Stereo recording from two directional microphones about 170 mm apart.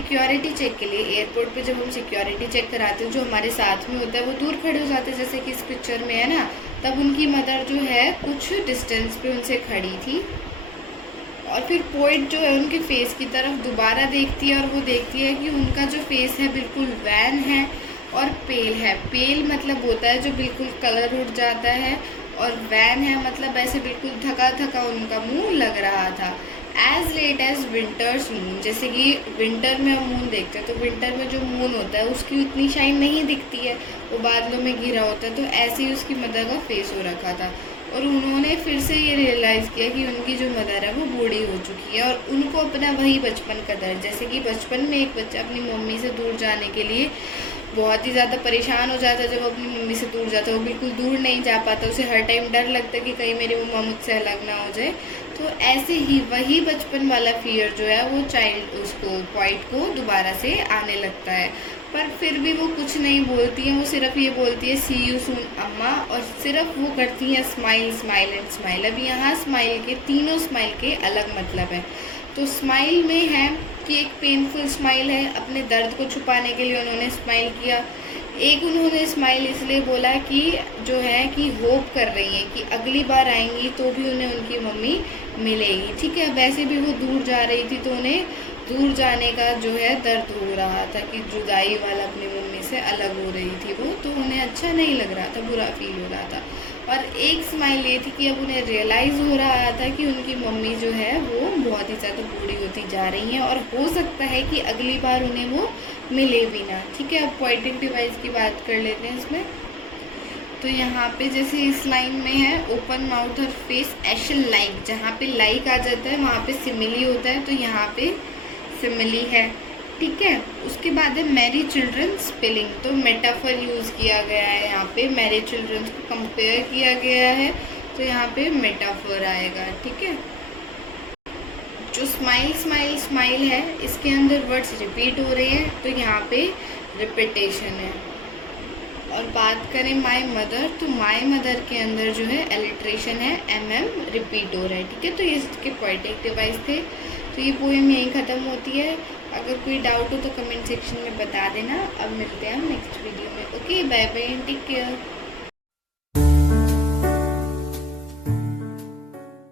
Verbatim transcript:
Security check के लिए airport पे जब हम सिक्योरिटी चेक कराते हैं, जो हमारे साथ में होता है वो दूर खड़े हो जाते हैं, जैसे कि इस पिक्चर में है ना। तब उनकी मदर जो है कुछ डिस्टेंस पे उनसे खड़ी थी और फिर पोइट जो है उनके फेस की तरफ दोबारा देखती है और वो देखती है कि उनका जो फेस है बिल्कुल वैन है और पेल है। पेल मतलब होता है जो बिल्कुल कलर उड़ जाता है, और वैन है मतलब ऐसे बिल्कुल थका थका उनका मुंह लग रहा था। As late as winters moon, जैसे कि विंटर में हम मून देखते हैं तो विंटर में जो मून होता है उसकी उतनी शाइन नहीं दिखती है, वो बादलों में घिरा होता है। तो ऐसे ही उसकी मदर का फेस हो रखा था और उन्होंने फिर से ये रियलाइज़ किया कि उनकी जो मदर है वो बूढ़ी हो चुकी है और उनको अपना वही बचपन का दर्द, जैसे कि बचपन में एक बच्चा अपनी मम्मी से दूर जाने के लिए बहुत ही ज़्यादा परेशान हो जाता है। जब वो अपनी मम्मी से दूर जाता है वो बिल्कुल दूर नहीं जा पाता, उसे हर टाइम डर लगता है कि कहीं मेरी मम्मा मुझसे अलग ना हो जाए। तो ऐसे ही वही बचपन वाला फियर जो है वो चाइल्ड उसको पॉइंट को दोबारा से आने लगता है, पर फिर भी वो कुछ नहीं बोलती है। वो सिर्फ ये बोलती है सी यू सून अम्मा, और सिर्फ वो करती हैं स्माइल स्माइल एंड स्माइल। अब यहाँ स्माइल के तीनों स्माइल के अलग मतलब है। तो स्माइल में है कि एक पेनफुल स्माइल है, अपने दर्द को छुपाने के लिए उन्होंने स्माइल किया। एक उन्होंने स्माइल इसलिए बोला कि जो है कि होप कर रही हैं कि अगली बार आएंगी तो भी उन्हें उनकी मम्मी मिलेगी। ठीक है, वैसे भी वो दूर जा रही थी तो उन्हें दूर जाने का जो है दर्द हो रहा था कि जुदाई वाला अपनी मम्मी से अलग हो रही थी वो, तो उन्हें अच्छा नहीं लग रहा था, बुरा फील हो रहा था। और एक स्माइल ये थी कि अब उन्हें रियलाइज़ हो रहा था कि उनकी मम्मी जो है वो बहुत ही ज़्यादा बूढ़ी होती जा रही हैं और हो सकता है कि अगली बार उन्हें वो मिले भी ना। ठीक है, अब पोएटिक डिवाइस की बात कर लेते हैं इसमें। तो यहाँ पे जैसे इस लाइन में है ओपन माउथ और फेस एशल लाइक, जहाँ पे लाइक आ जाता है वहाँ पे सिमिली होता है, तो यहाँ पे सिमिली है। ठीक है, उसके बाद है मैरी चिल्ड्रन स्पेलिंग, तो मेटाफर यूज़ किया गया है यहाँ पे, मैरी चिल्ड्रन को कंपेयर किया गया है तो यहाँ पे मेटाफर आएगा। ठीक है, जो स्माइल स्माइल स्माइल है इसके अंदर वर्ड्स रिपीट हो रहे हैं तो यहाँ पे रिपीटेशन है। और बात करें माय मदर, तो माय मदर के अंदर जो है एलिट्रेशन है, एम एम रिपीट हो रहा है। ठीक है, तो ये इसके पोएटिक डिवाइस थे। तो ये पोएम यहीं ख़त्म होती है। अगर कोई डाउट हो तो कमेंट सेक्शन में बता देना। अब मिलते हैं हम नेक्स्ट वीडियो में। Okay, bye bye and take care.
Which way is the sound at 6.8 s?
55° left (ahead or behind).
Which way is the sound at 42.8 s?
50° left (ahead or behind).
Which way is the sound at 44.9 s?
50° left (ahead or behind).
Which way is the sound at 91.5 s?
50° left (ahead or behind).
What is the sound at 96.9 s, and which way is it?
A woman's voice, 55° left (ahead or behind).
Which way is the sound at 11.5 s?
45° left (ahead or behind).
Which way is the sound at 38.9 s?
55° left (ahead or behind).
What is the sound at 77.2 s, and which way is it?
A woman's voice, 55° left (ahead or behind).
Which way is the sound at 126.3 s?
50° left (ahead or behind).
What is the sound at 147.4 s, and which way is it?
A woman's voice, 50° left (ahead or behind).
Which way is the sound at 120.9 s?
55° left (ahead or behind).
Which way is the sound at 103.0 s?
50° left (ahead or behind).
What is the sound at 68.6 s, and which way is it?
A woman's voice, 55° left (ahead or behind).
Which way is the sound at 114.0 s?
55° left (ahead or behind).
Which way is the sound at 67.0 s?
50° left (ahead or behind).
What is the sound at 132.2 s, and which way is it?
A woman's voice, 55° left (ahead or behind).